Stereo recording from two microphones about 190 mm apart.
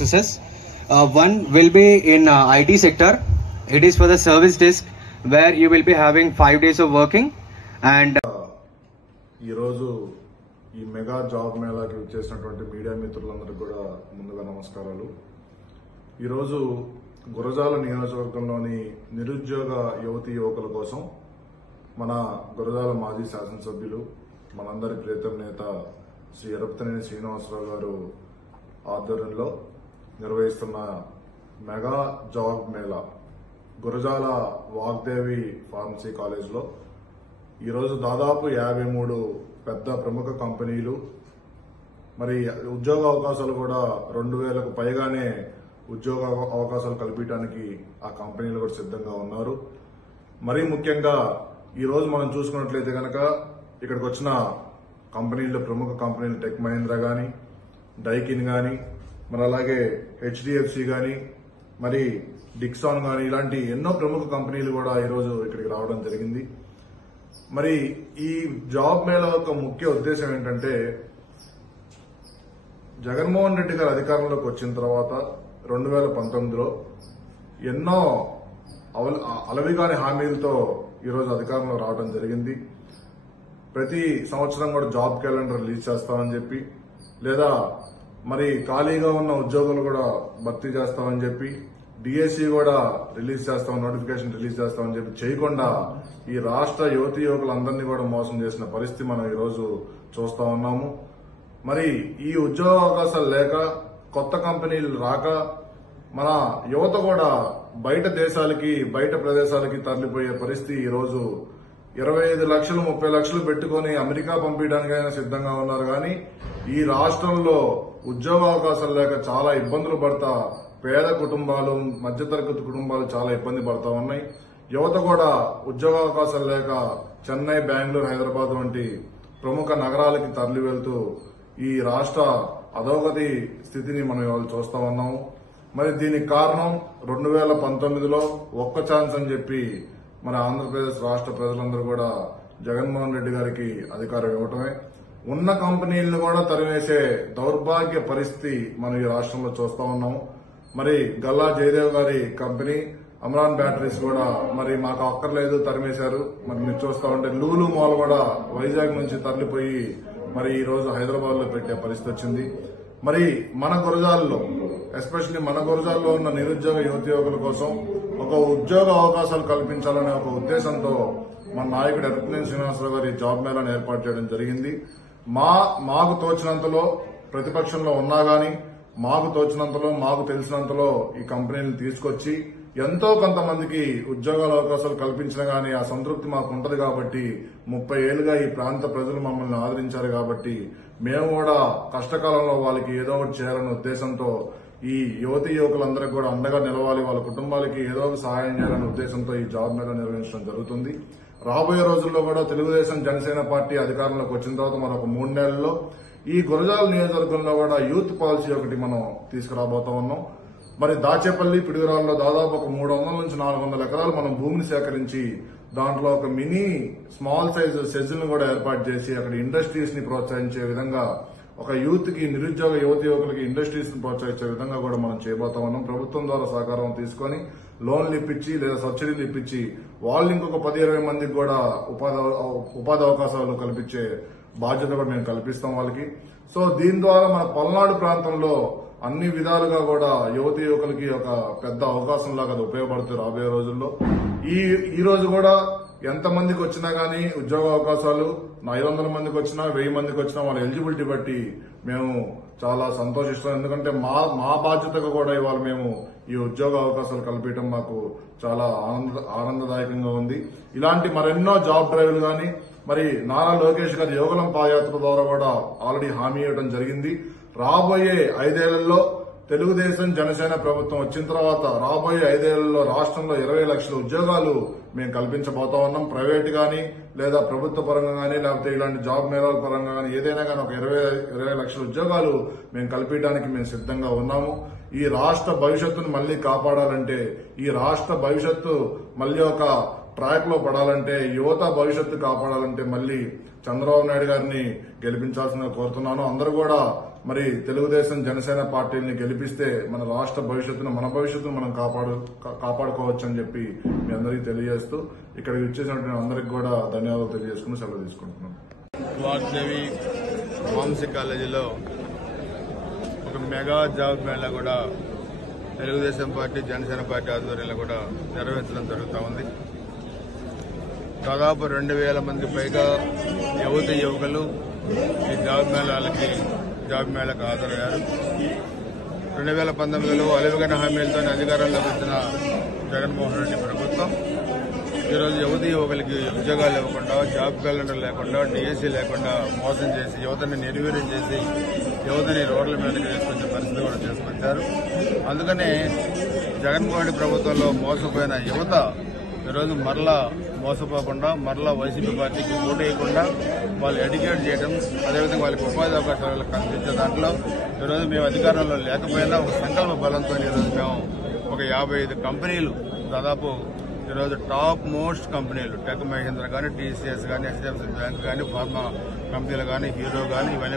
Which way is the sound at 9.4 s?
5° right (ahead or behind).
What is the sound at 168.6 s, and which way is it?
A man's voice, 10° right (ahead or behind).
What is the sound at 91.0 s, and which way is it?
A man's voice, 10° right (ahead or behind).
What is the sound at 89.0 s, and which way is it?
A man's voice, 10° right (ahead or behind).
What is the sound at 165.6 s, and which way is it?
A man's voice, 15° right (ahead or behind).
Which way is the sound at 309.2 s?
Centre (ahead or behind).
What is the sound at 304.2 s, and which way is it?
A man's voice, 10° right (ahead or behind).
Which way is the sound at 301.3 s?
10° right (ahead or behind).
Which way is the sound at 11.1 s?
35° right (ahead or behind).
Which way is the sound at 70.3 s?
Centre (ahead or behind).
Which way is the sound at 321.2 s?
5° right (ahead or behind).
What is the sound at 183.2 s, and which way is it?
A man's voice, 10° right (ahead or behind).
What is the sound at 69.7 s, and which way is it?
A man's voice, 10° right (ahead or behind).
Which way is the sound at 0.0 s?
40° right (ahead or behind).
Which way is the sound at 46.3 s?
15° right (ahead or behind).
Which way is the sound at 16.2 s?
10° right (ahead or behind).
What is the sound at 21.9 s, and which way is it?
A man's voice, 15° right (ahead or behind).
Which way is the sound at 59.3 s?
Centre (ahead or behind).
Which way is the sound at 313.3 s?
5° right (ahead or behind).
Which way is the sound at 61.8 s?
Centre (ahead or behind).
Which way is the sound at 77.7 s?
15° right (ahead or behind).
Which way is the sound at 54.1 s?
10° right (ahead or behind).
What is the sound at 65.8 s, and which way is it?
A man's voice, centre (ahead or behind).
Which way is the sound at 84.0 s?
40° right (ahead or behind).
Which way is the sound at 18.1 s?
5° right (ahead or behind).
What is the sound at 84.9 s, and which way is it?
A man's voice, 15° right (ahead or behind).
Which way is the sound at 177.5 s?
10° right (ahead or behind).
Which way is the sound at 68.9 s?
15° right (ahead or behind).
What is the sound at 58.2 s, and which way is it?
A man's voice, 15° right (ahead or behind).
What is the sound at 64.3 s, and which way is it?
A man's voice, 15° right (ahead or behind).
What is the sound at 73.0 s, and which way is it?
A man's voice, centre (ahead or behind).